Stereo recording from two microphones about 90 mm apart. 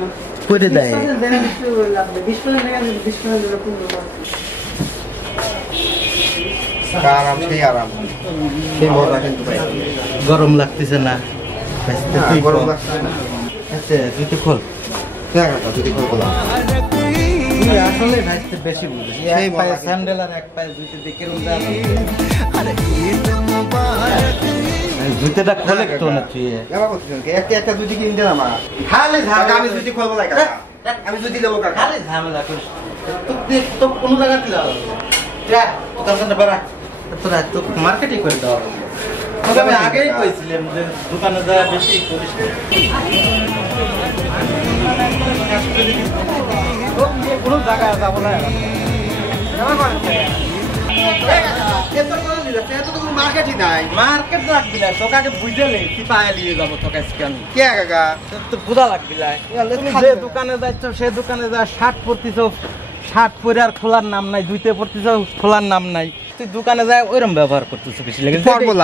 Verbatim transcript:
পরে দেয় আরাম সেই আরাম সেই মজা কিন্তু ভাই গরম লাগতেছে না গরম লাগছে না আচ্ছা তুই তো খোল তুই খোল খোলা আসলে ভাইতে বেশি বুঝিস এক পায়ে স্যান্ডেল আর এক পায়ে জুতো দেখে রুম যা আরে ঈদ মুবারক জুতোটা খোলে তো না তুই এবার বলছিস একটা একটা জুতো কিনে দে না মা খালি ঝামেলা আমি জুতো খুলবো না কাকা আমি জুতো দেবো কাকা খালি ঝামেলা করিস তুই দেখ তো কোন জায়গাতে যাও যা তোর কাছে বড় তোরা তো মার্কেটিং করে দাও আমি আগেই কইছিলাম যে দোকানে যা বেশি করিস কোনো জায়গায় যাবো না মার্কেটই নাই মার্কেট রাখবি না তোকে বুঝে নেই তুই পায়ে নিয়ে যাবো তোকে কেন কে কাকা তো বুঝা লাগবি না যে দোকানে যাচ্ছ সে দোকানে যা শার্ট পরতিস শার্ট পরে আর খোলার নাম নাই জুতো পরতিস খোলার নাম নাই তুই দোকানে যায় ওইরকম ব্যবহার করতেছ বেশি লেগে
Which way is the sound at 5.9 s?
20° left (ahead or behind).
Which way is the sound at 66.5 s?
15° right (ahead or behind).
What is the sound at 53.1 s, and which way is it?
A woman's voice, 15° right (ahead or behind).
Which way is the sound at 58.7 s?
20° right (ahead or behind).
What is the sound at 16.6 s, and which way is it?
Music, centre (ahead or behind).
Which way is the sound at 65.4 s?
5° left (ahead or behind).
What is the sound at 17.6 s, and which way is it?
A man's voice, 25° left (ahead or behind).